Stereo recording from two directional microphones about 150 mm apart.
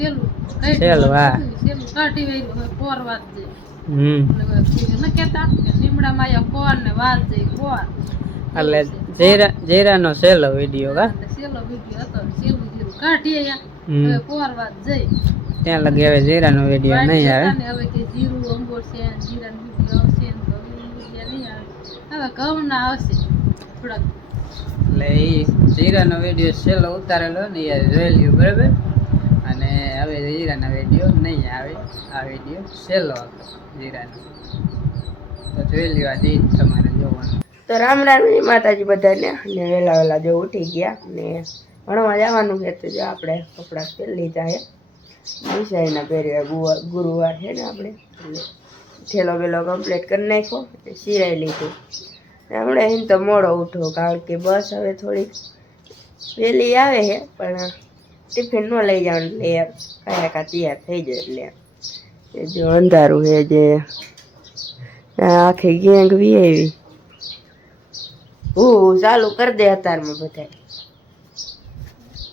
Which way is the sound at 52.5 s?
10° left (ahead or behind).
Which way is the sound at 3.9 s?
10° right (ahead or behind).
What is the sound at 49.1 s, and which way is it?
Speech, 15° left (ahead or behind).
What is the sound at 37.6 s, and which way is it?
Speech, 15° left (ahead or behind).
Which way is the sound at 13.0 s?
5° left (ahead or behind).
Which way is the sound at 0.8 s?
15° right (ahead or behind).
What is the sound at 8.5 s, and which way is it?
Speech, 15° right (ahead or behind).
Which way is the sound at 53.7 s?
20° left (ahead or behind).